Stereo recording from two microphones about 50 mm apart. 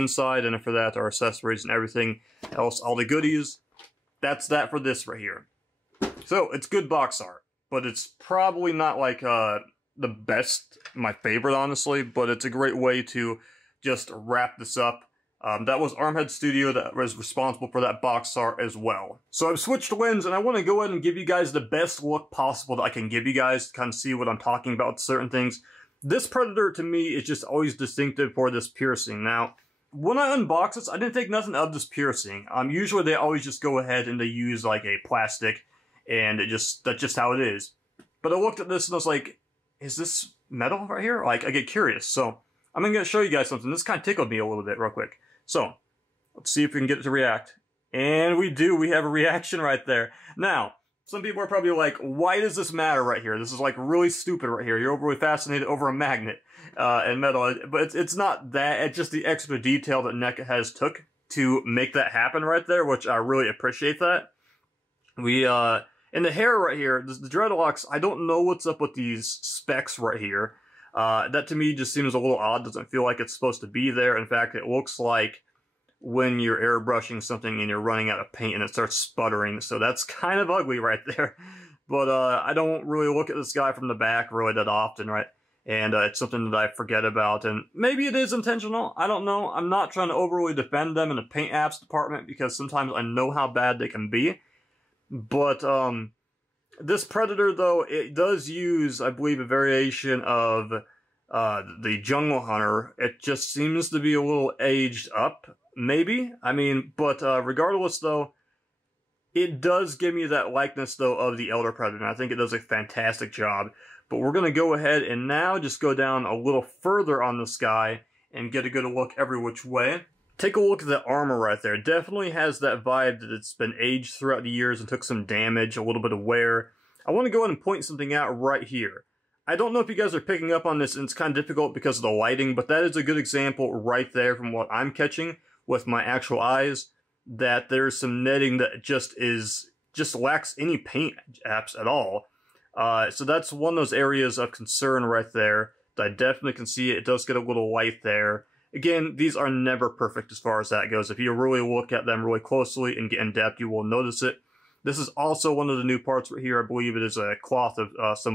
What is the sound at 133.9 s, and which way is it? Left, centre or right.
Speech, centre.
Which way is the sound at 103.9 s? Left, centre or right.
Centre.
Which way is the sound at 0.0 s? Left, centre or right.
Centre.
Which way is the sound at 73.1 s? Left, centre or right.
Centre.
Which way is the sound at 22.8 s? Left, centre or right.
Centre.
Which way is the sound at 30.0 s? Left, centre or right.
Centre.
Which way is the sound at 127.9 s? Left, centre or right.
Centre.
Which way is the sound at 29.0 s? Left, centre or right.
Centre.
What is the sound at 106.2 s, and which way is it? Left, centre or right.
Speech, centre.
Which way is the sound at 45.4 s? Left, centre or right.
Centre.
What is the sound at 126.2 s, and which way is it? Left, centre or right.
Speech, centre.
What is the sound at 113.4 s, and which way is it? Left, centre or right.
Speech, centre.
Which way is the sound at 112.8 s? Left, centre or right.
Centre.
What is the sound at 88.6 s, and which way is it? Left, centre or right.
Speech, centre.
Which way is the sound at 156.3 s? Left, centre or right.
Centre.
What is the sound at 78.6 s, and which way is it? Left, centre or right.
Speech, centre.